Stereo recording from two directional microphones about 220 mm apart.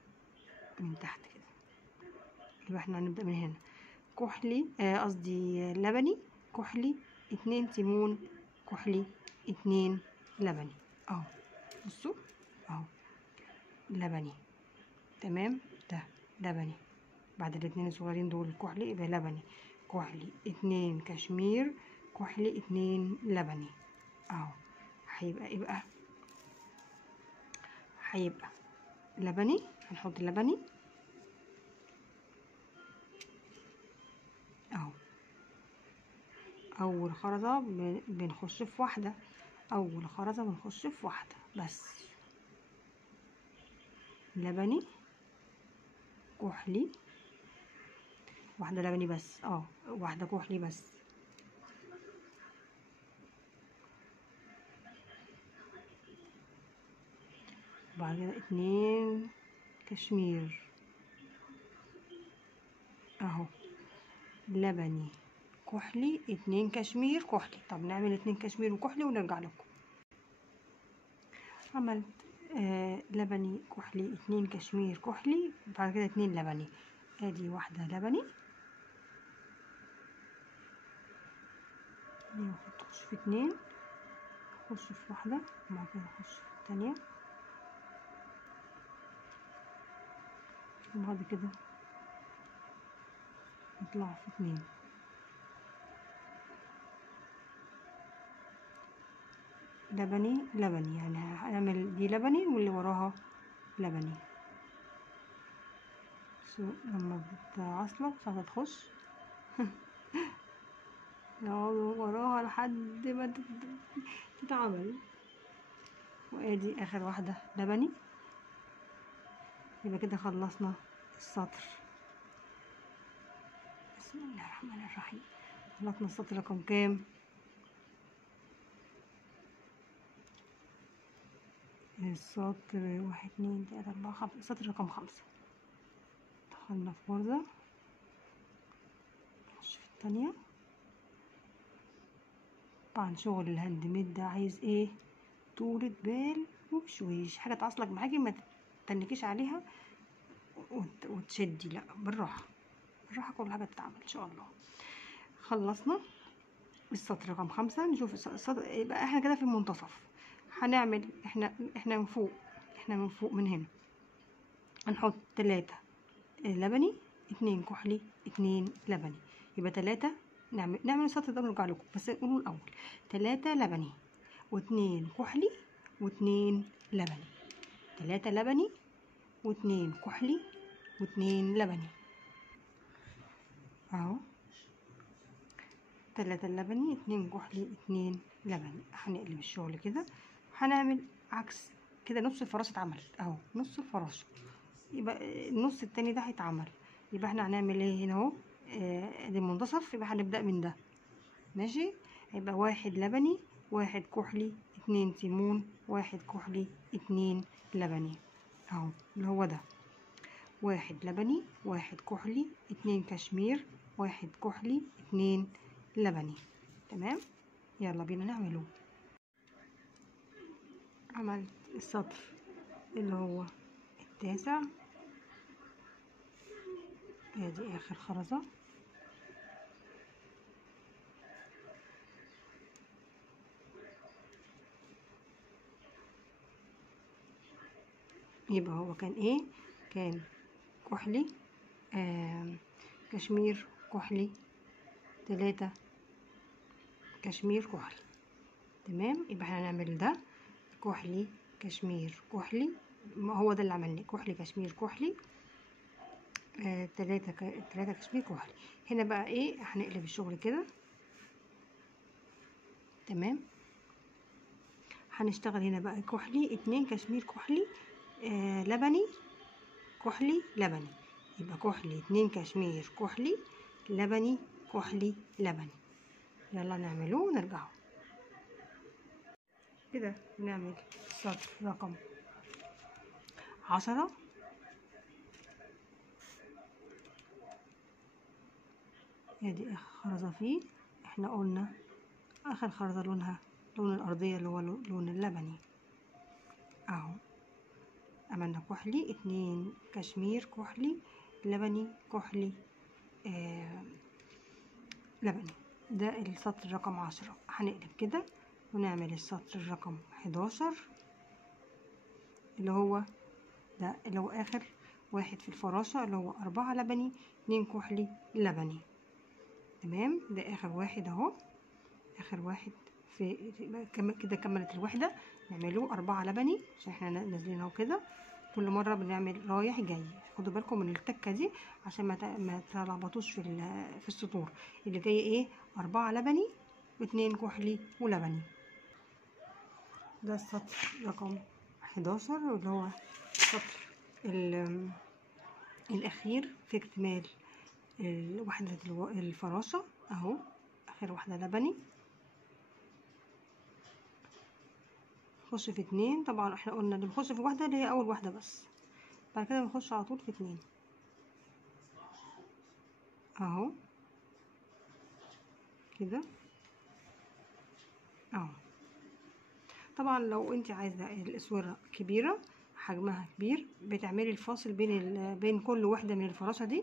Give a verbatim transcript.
من تحت كده. يبقى احنا هنبدأ من هنا كحلي قصدي آه لبني كحلي اتنين ليمون كحلي اتنين لبني اهو. بصوا اهو لبني تمام، ده لبني بعد الاتنين الصغيرين دول الكحلي يبقى لبني كحلي اتنين كشمير كحلي اتنين لبني اهو. هيبقى يبقى هيبقى لبني، هنحط لبني اهو. اول خرزة بنخش في واحدة، اول خرزة بنخش في واحدة بس. لبني كحلي واحدة لبني بس اه واحدة كحلي بس. بعد كده اتنين كشمير اهو. لبني كحلي اتنين كشمير كحلي. طب نعمل اتنين كشمير وكحلي ونرجع لكم. عملت آه لبني كحلي اتنين كشمير كحلي، بعد كده اتنين لبني. ادي واحدة لبني نخش في اتنين، نخش في واحدة وبعد كده نخش في التانية، وبعد كده نطلع في اتنين. لبني لبني يعني هنعمل دي لبني واللي وراها لبني. لما بتعصلك هتخش لو وراها لحد ما تتعمل. وادي اخر واحدة لبني. يبقى كده خلصنا السطر. بسم الله الرحمن الرحيم. خلصنا السطر رقم كام؟ السطر واحد اتنين تلاتة اربعة خمسة، السطر رقم خمسة. دخلنا في غرزة، نخش في التانية. طبعا شغل الهاند ميد ده عايز ايه؟ طولة بال وبشويش. حاجة تعصلك معاكي ما تتنكيش عليها وتشدي، لا بالراحة بالراحة كل حاجة تتعمل ان شاء الله. خلصنا السطر رقم خمسة. نشوف السطر. يبقى احنا كده في المنتصف. هنعمل احنا احنا من فوق احنا من فوق من هنا هنحط تلاتة لبني اتنين كحلي اتنين لبني. يبقى تلاتة. نعمل نعمل السطر ده ونرجع لكم، بس نقوله الاول. تلاتة لبني واتنين كحلي واتنين لبني. تلاتة لبني واتنين كحلي واتنين لبني اهو. تلاتة لبني اتنين كحلي اتنين لبني. هنقلب الشغل كده، هنعمل عكس كده. نص الفراشة اتعملت اهو، نص الفراشة. يبقى النص التاني ده هيتعمل. يبقى احنا هنعمل ايه هنا اهو؟ ادي المنتصف. يبقى هنبدأ من ده ماشي. هيبقى واحد لبني، واحد كحلي، اتنين سيمون، واحد كحلي، اتنين لبني اهو اللي هو ده. واحد لبني، واحد كحلي، اتنين كشمير، واحد كحلي، اتنين لبني. تمام. يلا بينا نعمله. عملت السطر اللي هو التاسع، ادي اخر خرزة، يبقى هو كان ايه؟ كان كحلي آه كشمير كحلي، تلاتة كشمير كحلي. تمام. يبقى احنا هنعمل ده كحلي كشمير كحلي، ما هو ده اللي عملناه، كحلي كشمير كحلي، آه تلاتة ك... تلاتة كشمير كحلي. هنا بقى ايه؟ هنقلب الشغل كده. تمام. هنشتغل هنا بقى كحلي، اتنين كشمير كحلي، آه لبني كحلي لبني، يبقى كحلي اتنين كشمير كحلي لبني كحلي لبني. يلا نعمله ونرجعه كده. نعمل سطر رقم عشرة، ادي اخر خرزة فيه. احنا قلنا اخر خرزة لونها لون الارضية اللي هو لون اللبني اهو. عملنا كحلي، اتنين كشمير كحلي لبني كحلي آه لبني. ده السطر رقم عشرة. هنقلب كده ونعمل السطر الرقم حداشر اللي هو ده اللي هو اخر واحد في الفراشة، اللي هو اربعة لبني اتنين كحلي لبني. تمام. ده اخر واحد اهو، اخر واحد في كده كملت الوحدة. نعمله اربعة لبني عشان احنا نازلين اهو كده. كل مرة بنعمل رايح جاي. خدوا بالكم من التكة دي عشان ما تلخبطوش في في السطور. اللي جاي ايه؟ اربعة لبني واتنين كحلي ولبني. ده السطر رقم حداشر اللي هو السطر الاخير في اكتمال وحدة الفراشة اهو. اخر واحدة لبني، نخش في اتنين. طبعا احنا قلنا اللي بنخش في واحدة اللي هي اول واحدة بس، بعد كده بنخش على طول في اتنين اهو كده اهو. طبعا لو انت عايزة الاسورة كبيرة، حجمها كبير، بتعملي الفاصل بين بين كل واحدة من الفراشة دي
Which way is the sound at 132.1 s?
15° left (ahead or behind).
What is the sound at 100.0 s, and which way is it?
A woman's voice, 10° left (ahead or behind).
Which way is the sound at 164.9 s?
10° left (ahead or behind).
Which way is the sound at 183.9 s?
10° left (ahead or behind).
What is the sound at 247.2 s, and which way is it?
Speech, 5° left (ahead or behind).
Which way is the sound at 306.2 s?
5° right (ahead or behind).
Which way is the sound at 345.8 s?
5° right (ahead or behind).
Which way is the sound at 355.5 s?
5° right (ahead or behind).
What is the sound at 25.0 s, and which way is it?
Speech, 5° left (ahead or behind).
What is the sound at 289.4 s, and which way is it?
Speech, 5° left (ahead or behind).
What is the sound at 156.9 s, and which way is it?
A woman's voice, 5° left (ahead or behind).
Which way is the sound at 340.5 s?
15° right (ahead or behind).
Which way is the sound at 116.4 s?
25° right (ahead or behind).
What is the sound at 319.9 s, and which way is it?
Speech, 5° right (ahead or behind).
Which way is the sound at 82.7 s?
10° left (ahead or behind).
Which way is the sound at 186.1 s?
5° left (ahead or behind).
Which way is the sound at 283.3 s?
Centre (ahead or behind).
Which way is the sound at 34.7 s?
5° left (ahead or behind).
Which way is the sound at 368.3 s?
5° right (ahead or behind).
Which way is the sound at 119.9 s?
10° left (ahead or behind).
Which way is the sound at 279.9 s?
10° right (ahead or behind).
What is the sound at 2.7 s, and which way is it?
Speech, 5° left (ahead or behind).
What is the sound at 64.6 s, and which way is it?
Speech, 5° left (ahead or behind).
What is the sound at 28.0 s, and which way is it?
Speech, 5° left (ahead or behind).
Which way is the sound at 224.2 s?
Centre (ahead or behind).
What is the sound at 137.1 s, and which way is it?
Speech, 10° left (ahead or behind).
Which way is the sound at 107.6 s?
5° left (ahead or behind).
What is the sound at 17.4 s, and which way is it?
Speech, 5° left (ahead or behind).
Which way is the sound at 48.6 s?
5° right (ahead or behind).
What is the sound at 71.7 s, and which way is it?
Speech, 15° left (ahead or behind).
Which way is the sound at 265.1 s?
Centre (ahead or behind).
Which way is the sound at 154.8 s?
5° left (ahead or behind).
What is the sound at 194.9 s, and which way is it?
A woman's voice, 10° left (ahead or behind).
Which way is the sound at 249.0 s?
Centre (ahead or behind).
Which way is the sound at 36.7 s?
10° left (ahead or behind).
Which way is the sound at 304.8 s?
Centre (ahead or behind).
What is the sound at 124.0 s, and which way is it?
Speech, 10° left (ahead or behind).